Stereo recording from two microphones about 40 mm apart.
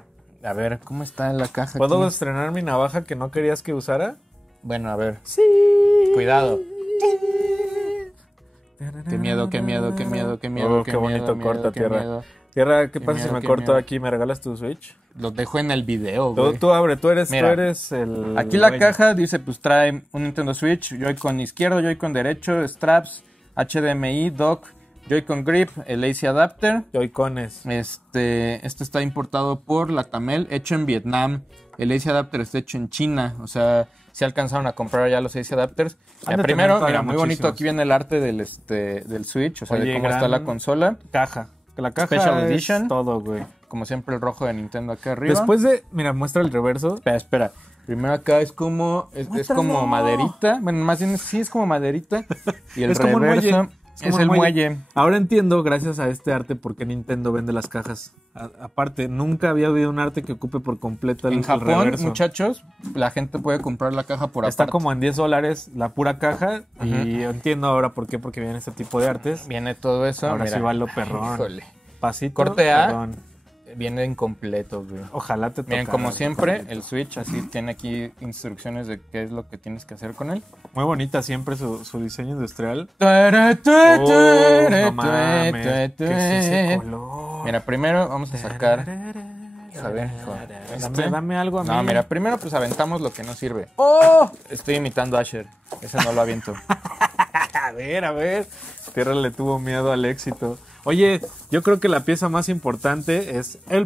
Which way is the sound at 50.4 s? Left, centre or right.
Left.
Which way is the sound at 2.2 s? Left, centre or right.
Centre.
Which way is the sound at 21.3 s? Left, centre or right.
Left.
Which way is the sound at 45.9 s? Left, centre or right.
Centre.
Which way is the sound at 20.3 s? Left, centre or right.
Left.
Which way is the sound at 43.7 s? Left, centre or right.
Left.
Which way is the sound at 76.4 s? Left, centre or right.
Centre.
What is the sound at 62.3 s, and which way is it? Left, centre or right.
Speech, centre.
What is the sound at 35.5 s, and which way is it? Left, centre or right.
Speech, centre.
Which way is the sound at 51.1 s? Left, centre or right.
Left.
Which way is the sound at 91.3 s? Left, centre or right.
Centre.